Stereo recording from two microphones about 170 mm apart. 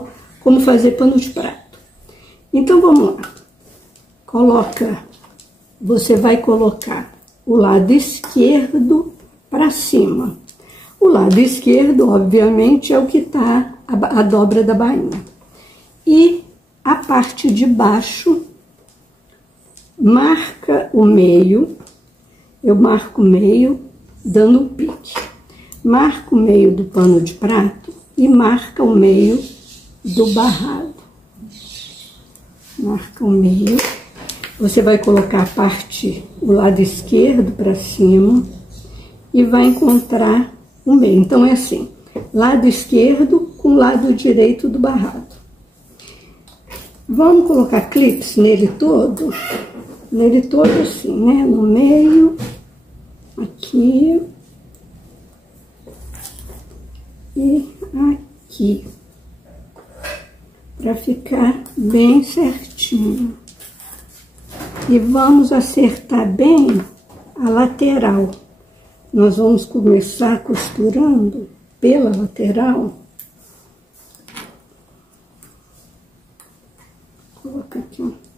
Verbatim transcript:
como fazer pano de prato. Então, vamos lá. Coloca, você vai colocar o lado esquerdo para cima. O lado esquerdo, obviamente, é o que tá a, a dobra da bainha. E a parte de baixo, marca o meio, eu marco o meio dando um pique. Marca o meio do pano de prato e marca o meio do barrado. Marca o meio. Você vai colocar a parte, o lado esquerdo para cima e vai encontrar o meio. Então, é assim, lado esquerdo com lado direito do barrado. Vamos colocar clips nele todo, nele todo assim, né? No meio, aqui e aqui, para ficar bem certinho. E vamos acertar bem a lateral. Nós vamos começar costurando pela lateral. Coloca aqui, ó.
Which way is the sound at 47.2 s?
20° left (ahead or behind).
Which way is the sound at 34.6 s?
25° left (ahead or behind).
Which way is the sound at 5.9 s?
25° left (ahead or behind).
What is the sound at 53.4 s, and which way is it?
Speech, 30° left (ahead or behind).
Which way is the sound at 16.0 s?
25° left (ahead or behind).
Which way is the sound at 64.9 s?
20° left (ahead or behind).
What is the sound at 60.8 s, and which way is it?
Speech, 30° left (ahead or behind).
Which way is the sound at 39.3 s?
25° left (ahead or behind).